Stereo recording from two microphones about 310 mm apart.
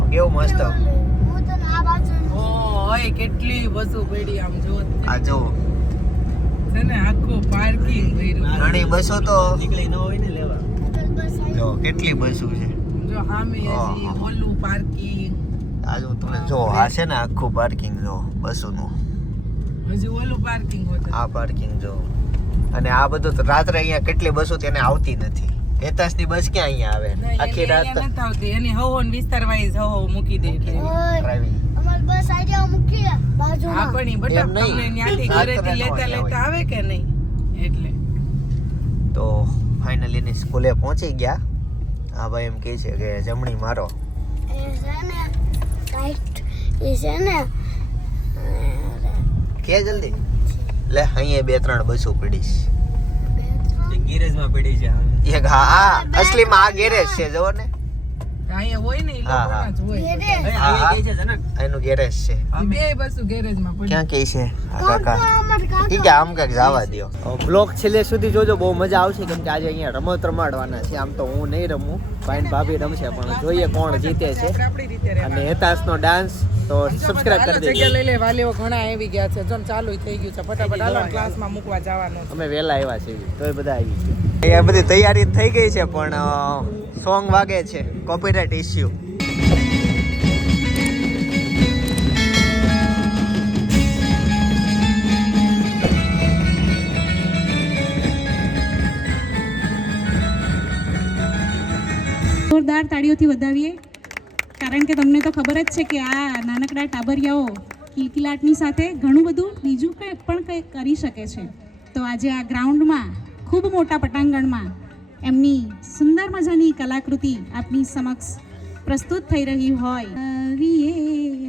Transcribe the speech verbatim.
કેવું મસ્ત. ઓય કેટલી બસો પડી આમ જો. આ જો છે ને આખો પાર્કિંગ ભર્યું. ઘણી બસો તો નીકળી ન હોય ને લેવા. જો કેટલી બસો છે. જો સામે હજી ઓલું પાર્કિંગ. આ જો તમે જો આ છે ને આખું પાર્કિંગ જો બસો નું. હજી ઓલું પાર્કિંગ હોતું. આ પાર્કિંગ જો. અને આ બધું તો રાત્રે અહીંયા કેટલી બસો તેને આવતી નથી. એતાસ ની બસ ક્યાં અહીંયા આવે આખી રાત નથી આવતી. એની હવન વિસ્તાર વાઇઝ હવ મૂકી દે એટલે ડ્રાઇવિંગ અમાર બસ આજે મૂકી બાજુમાં. હા પણ બટા તમને ન્યાથી ઘરેથી લેતા લેતા આવે કે નહીં એટલે. તો ફાઇનલી ની સ્કૂલે પહોંચી ગયા. આ ભાઈ એમ કહે છે કે જમણી મારો એ છે ને રાઈટ એ છે ને કે જલ્દી લે. અહીંયા બે ત્રણ બસો પડી છે. ગેરેજ માં પડી છે એક. હા અસલી માં આ ગેરેજ છે જો ને. અહીંયા હોય ને ઈ લોકોના જ હોય. અહીંયા કે છે જનક એનું ગેરેજ છે. બે બસો ગેરેજ માં પડી. ક્યાં કે છે આ કાકા ઠીક છે આમ કાક જવા દયો. બ્લોગ છેલ્લે સુધી જોજો બહુ મજા આવશે કેમ કે આજે અહીંયા રમત રમાડવાના છે. આમ તો હું નહીં રમું ભાઈ ભાભી રમશે પણ જોઈએ કોણ જીતે છે. અને હેતાસનો ડાન્સ તો સબસ્ક્રાઇબ કરી દેજો. લઈ લે વાલીઓ ઘણા આવી ગયા છે. જો ચાલુ થઈ ગયું છે. ફટાફટ હાલો ક્લાસમાં મૂકવા જવાનું. અમે વેલા આવ્યા છે તોય બધા આવી છે. એ બધી તૈયારી થઈ ગઈ છે પણ સોંગ વાગે છે. Copyright issue. જોરદાર તાળીઓથી વધાવીએ કારણ કે તમને તો ખબર જ છે કે આ નાનકડા ટાબરિયાઓ કિલકિલાટની સાથે ઘણું બધું બીજું કંઈ પણ કંઈ કરી શકે છે. તો આજે આ ગ્રાઉન્ડમાં ખૂબ મોટા પટાંગણમાં એમની સુંદર મજાની કલાકૃતિ આપની સમક્ષ પ્રસ્તુત થઈ રહી હોય.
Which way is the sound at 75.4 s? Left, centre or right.
Centre.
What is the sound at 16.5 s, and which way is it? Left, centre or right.
Speech, centre.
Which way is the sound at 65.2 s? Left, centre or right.
Left.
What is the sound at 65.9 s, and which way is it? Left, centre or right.
Speech, centre.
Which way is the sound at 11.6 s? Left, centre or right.
Centre.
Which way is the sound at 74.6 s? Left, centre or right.
Right.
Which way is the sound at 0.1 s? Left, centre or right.
Centre.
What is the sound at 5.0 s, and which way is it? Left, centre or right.
Speech, centre.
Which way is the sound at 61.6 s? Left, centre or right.
Centre.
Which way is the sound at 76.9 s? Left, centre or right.
Right.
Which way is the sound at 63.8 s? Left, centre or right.
Centre.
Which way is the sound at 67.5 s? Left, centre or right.
Centre.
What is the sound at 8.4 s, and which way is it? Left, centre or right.
Speech, centre.